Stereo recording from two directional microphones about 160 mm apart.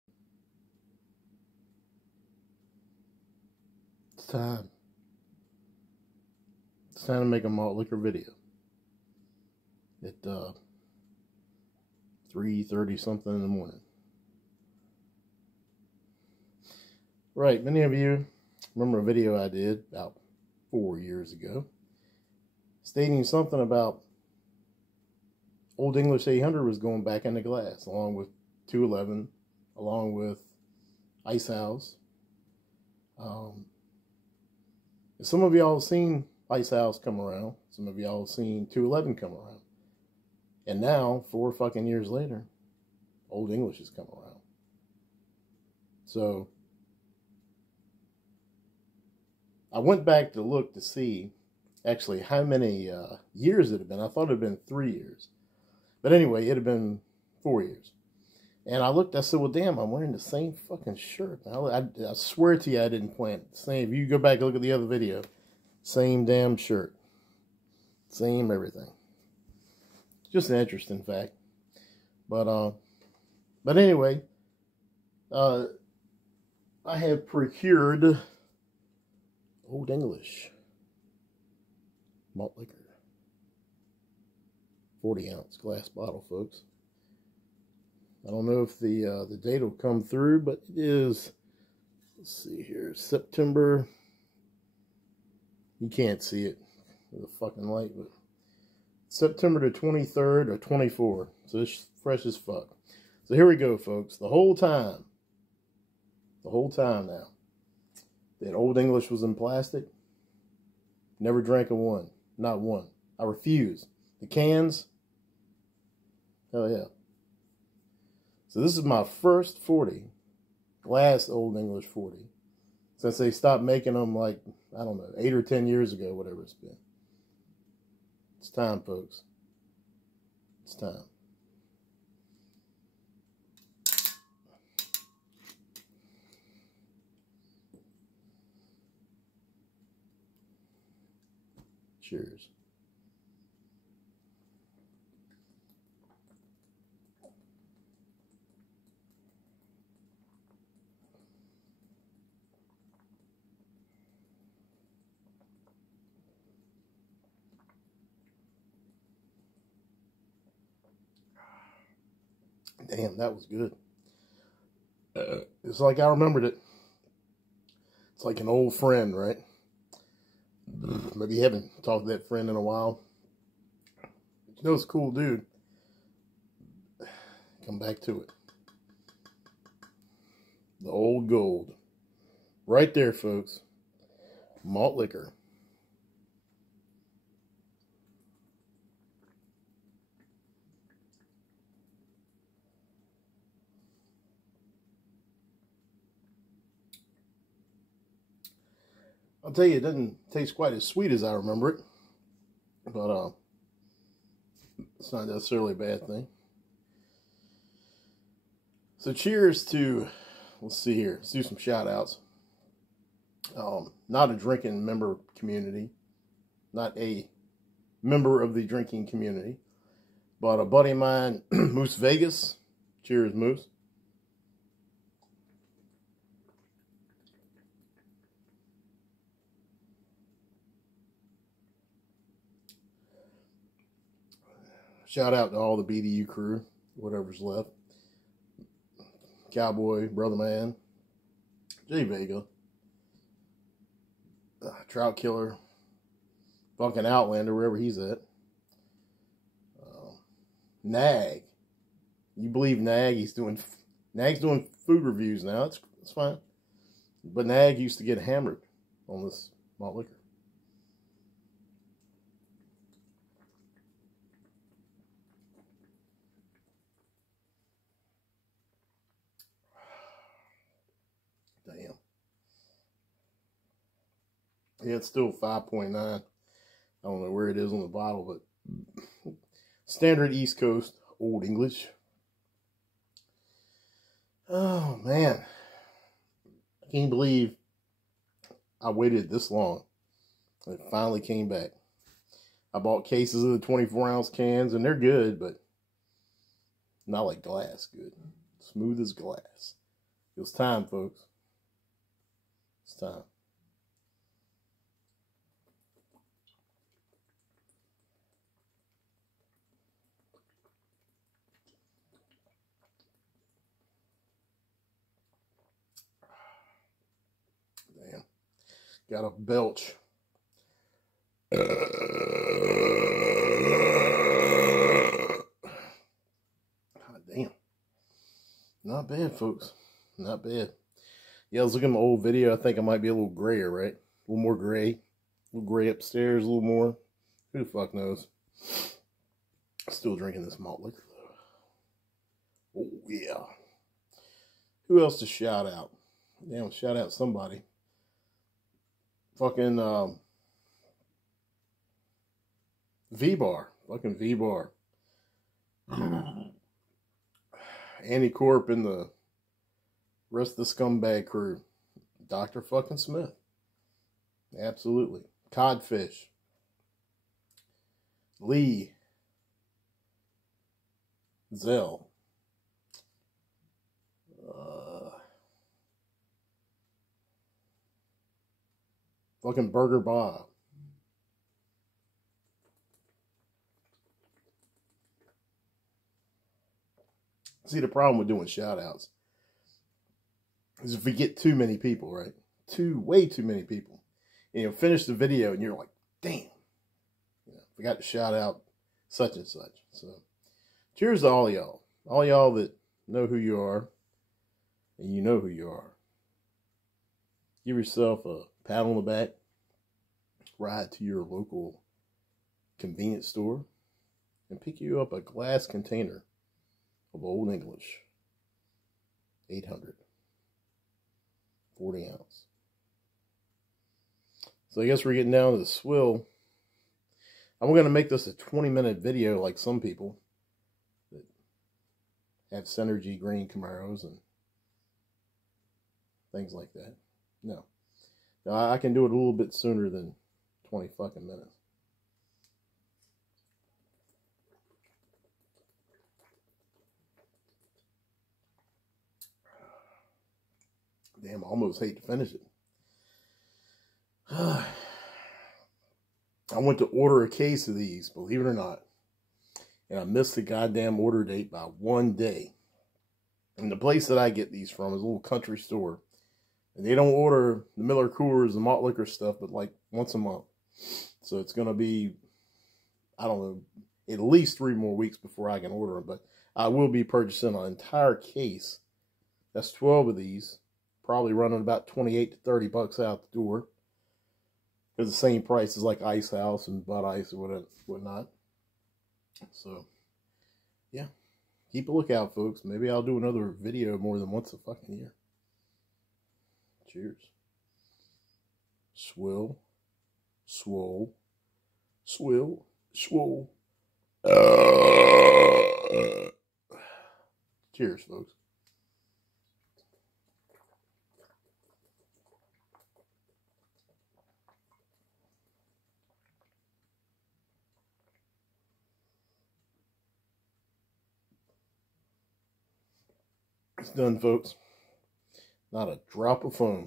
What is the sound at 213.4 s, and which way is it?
Speech, 10° left (ahead or behind).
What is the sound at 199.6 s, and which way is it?
Speech, 10° left (ahead or behind).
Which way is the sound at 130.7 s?
15° left (ahead or behind).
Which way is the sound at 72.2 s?
15° left (ahead or behind).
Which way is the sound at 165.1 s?
15° left (ahead or behind).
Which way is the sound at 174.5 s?
15° left (ahead or behind).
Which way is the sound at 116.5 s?
10° left (ahead or behind).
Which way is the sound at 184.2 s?
20° left (ahead or behind).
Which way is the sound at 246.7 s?
10° left (ahead or behind).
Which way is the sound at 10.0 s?
10° left (ahead or behind).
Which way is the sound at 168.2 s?
15° left (ahead or behind).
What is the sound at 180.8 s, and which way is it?
Speech, 15° left (ahead or behind).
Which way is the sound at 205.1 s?
10° left (ahead or behind).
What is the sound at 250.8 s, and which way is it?
Speech, 10° left (ahead or behind).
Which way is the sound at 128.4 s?
15° left (ahead or behind).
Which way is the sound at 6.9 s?
10° left (ahead or behind).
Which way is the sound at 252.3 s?
15° left (ahead or behind).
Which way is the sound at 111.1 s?
15° left (ahead or behind).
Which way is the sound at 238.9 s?
20° left (ahead or behind).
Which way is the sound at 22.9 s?
15° left (ahead or behind).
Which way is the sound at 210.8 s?
15° left (ahead or behind).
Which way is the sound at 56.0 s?
15° left (ahead or behind).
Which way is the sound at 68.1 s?
25° left (ahead or behind).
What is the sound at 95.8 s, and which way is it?
Speech, 20° left (ahead or behind).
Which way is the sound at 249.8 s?
15° left (ahead or behind).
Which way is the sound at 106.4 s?
10° left (ahead or behind).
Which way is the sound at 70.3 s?
10° left (ahead or behind).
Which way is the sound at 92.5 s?
10° left (ahead or behind).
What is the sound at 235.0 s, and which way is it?
Speech, 15° left (ahead or behind).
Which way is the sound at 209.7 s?
10° left (ahead or behind).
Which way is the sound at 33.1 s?
15° left (ahead or behind).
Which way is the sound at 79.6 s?
15° left (ahead or behind).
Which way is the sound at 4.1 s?
10° left (ahead or behind).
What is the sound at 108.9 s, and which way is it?
Speech, 15° left (ahead or behind).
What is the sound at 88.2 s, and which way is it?
Speech, 20° left (ahead or behind).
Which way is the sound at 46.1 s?
15° left (ahead or behind).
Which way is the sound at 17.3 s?
10° left (ahead or behind).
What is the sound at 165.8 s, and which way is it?
Speech, 15° left (ahead or behind).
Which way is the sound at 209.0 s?
10° left (ahead or behind).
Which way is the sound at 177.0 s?
10° left (ahead or behind).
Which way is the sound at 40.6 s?
15° left (ahead or behind).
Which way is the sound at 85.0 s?
15° left (ahead or behind).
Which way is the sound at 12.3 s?
10° left (ahead or behind).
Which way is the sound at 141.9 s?
15° left (ahead or behind).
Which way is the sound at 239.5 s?
15° left (ahead or behind).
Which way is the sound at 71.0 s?
10° left (ahead or behind).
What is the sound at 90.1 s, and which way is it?
Speech, 10° left (ahead or behind).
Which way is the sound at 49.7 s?
10° left (ahead or behind).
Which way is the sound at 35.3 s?
15° left (ahead or behind).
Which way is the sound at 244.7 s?
15° left (ahead or behind).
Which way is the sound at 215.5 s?
10° left (ahead or behind).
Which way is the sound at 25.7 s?
15° left (ahead or behind).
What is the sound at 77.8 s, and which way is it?
Speech, 15° left (ahead or behind).